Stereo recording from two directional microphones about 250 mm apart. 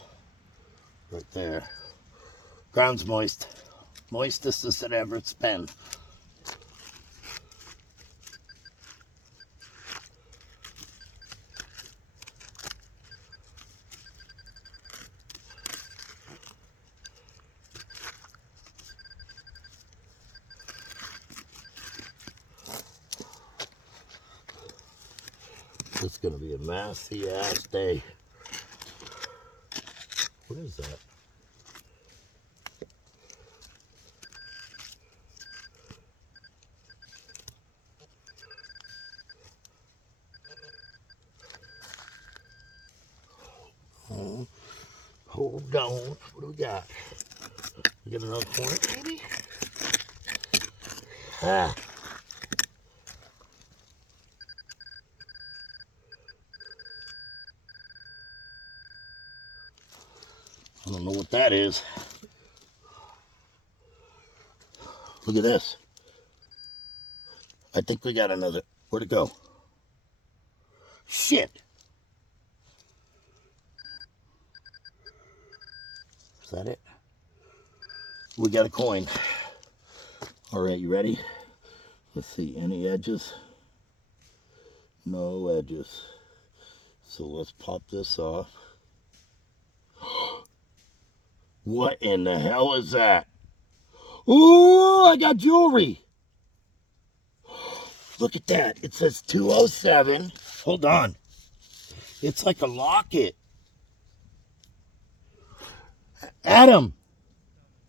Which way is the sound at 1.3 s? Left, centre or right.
Centre.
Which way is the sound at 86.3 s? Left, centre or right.
Centre.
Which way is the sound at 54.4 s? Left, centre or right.
Centre.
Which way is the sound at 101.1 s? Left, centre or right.
Centre.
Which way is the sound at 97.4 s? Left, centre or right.
Centre.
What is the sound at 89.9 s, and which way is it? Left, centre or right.
Gasp, left.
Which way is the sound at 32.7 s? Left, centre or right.
Centre.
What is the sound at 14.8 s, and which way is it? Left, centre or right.
Keys jangling, centre.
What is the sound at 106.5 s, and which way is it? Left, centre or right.
Speech, centre.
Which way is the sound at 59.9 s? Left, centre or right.
Centre.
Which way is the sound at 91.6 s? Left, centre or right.
Centre.